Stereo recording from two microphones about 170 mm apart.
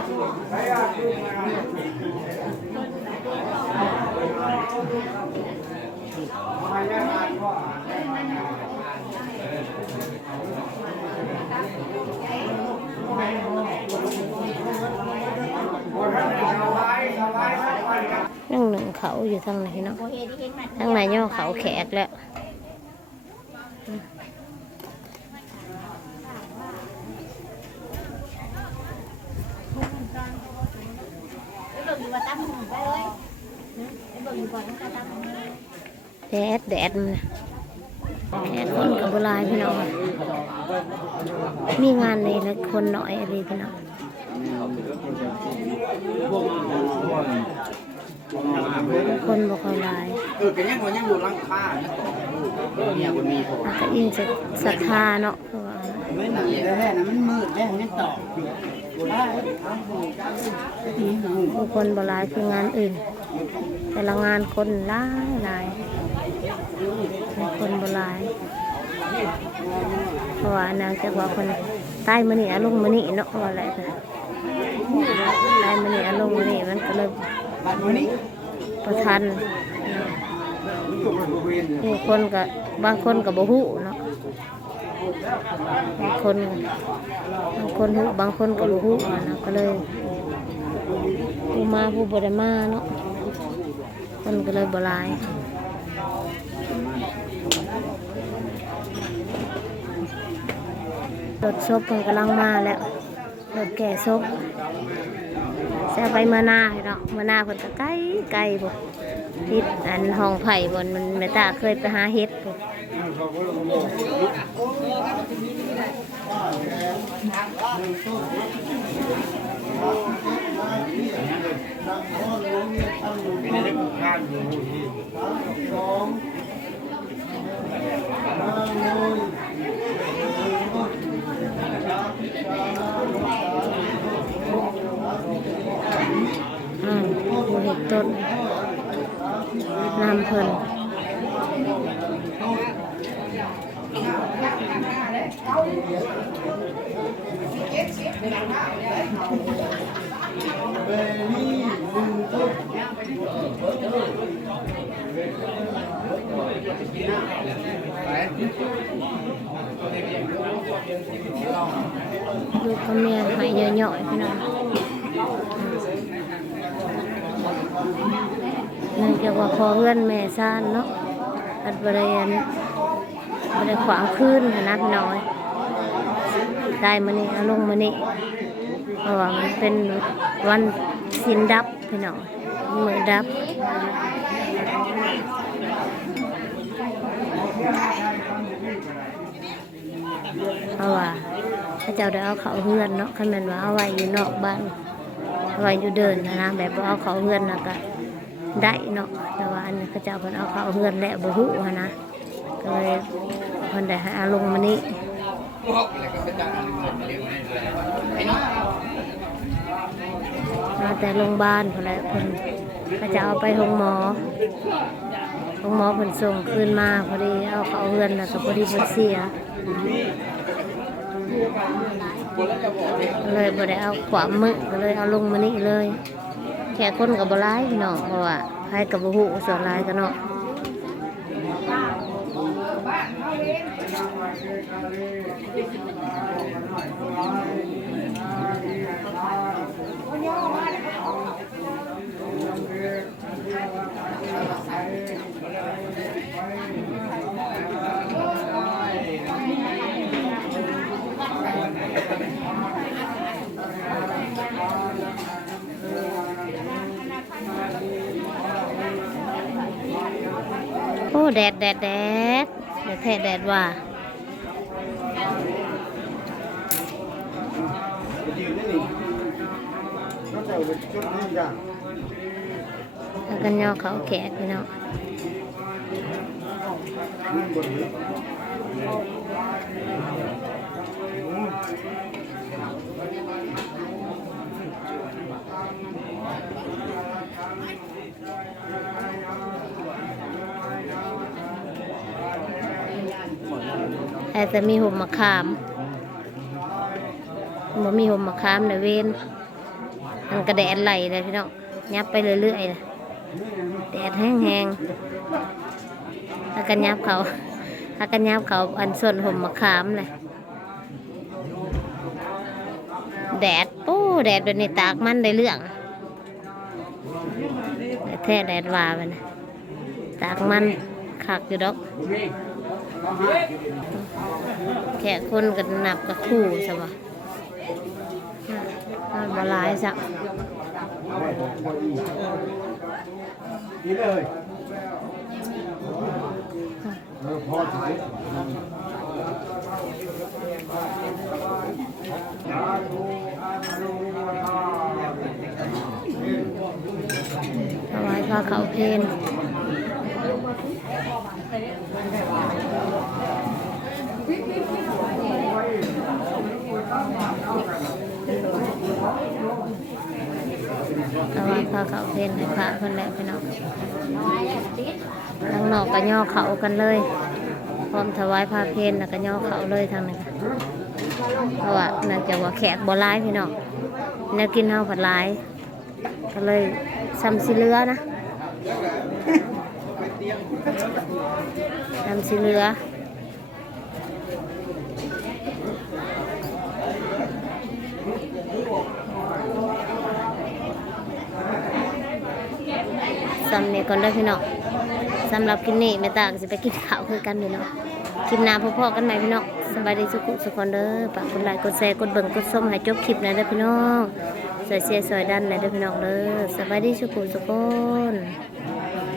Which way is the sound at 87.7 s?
15° right (ahead or behind).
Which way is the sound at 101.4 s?
10° right (ahead or behind).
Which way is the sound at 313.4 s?
Centre (ahead or behind).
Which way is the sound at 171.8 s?
10° right (ahead or behind).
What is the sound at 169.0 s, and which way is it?
A woman's voice, 10° right (ahead or behind).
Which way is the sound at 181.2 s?
10° right (ahead or behind).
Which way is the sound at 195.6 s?
10° right (ahead or behind).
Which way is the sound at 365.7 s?
25° right (ahead or behind).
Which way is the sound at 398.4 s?
5° right (ahead or behind).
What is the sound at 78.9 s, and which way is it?
Speech, 15° right (ahead or behind).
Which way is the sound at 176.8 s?
15° right (ahead or behind).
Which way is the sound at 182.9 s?
10° right (ahead or behind).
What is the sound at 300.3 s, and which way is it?
A woman's voice, 5° right (ahead or behind).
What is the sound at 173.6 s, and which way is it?
A woman's voice, 10° right (ahead or behind).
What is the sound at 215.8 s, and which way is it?
Speech, 10° right (ahead or behind).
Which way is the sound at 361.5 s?
5° right (ahead or behind).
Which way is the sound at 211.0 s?
10° right (ahead or behind).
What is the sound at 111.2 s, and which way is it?
Speech, 10° right (ahead or behind).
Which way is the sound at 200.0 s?
10° right (ahead or behind).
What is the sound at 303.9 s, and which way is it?
A woman's voice, 10° right (ahead or behind).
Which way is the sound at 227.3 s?
20° right (ahead or behind).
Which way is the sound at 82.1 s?
15° right (ahead or behind).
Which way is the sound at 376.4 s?
15° right (ahead or behind).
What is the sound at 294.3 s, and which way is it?
A woman's voice, 5° right (ahead or behind).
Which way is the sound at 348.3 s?
5° right (ahead or behind).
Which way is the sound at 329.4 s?
5° right (ahead or behind).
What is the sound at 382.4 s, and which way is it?
A woman's voice, 10° right (ahead or behind).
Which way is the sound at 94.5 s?
20° right (ahead or behind).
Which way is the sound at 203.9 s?
15° right (ahead or behind).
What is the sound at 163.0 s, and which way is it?
Speech, 5° right (ahead or behind).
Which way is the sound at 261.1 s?
Centre (ahead or behind).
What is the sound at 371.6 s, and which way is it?
A woman's voice, 20° right (ahead or behind).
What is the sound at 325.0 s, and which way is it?
Speech, centre (ahead or behind).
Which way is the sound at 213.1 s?
10° right (ahead or behind).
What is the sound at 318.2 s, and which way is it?
A woman's voice, 10° right (ahead or behind).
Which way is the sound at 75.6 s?
15° right (ahead or behind).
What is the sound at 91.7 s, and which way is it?
Speech, 30° right (ahead or behind).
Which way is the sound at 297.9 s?
5° right (ahead or behind).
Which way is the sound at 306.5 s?
10° right (ahead or behind).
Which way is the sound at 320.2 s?
10° right (ahead or behind).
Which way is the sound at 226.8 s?
20° right (ahead or behind).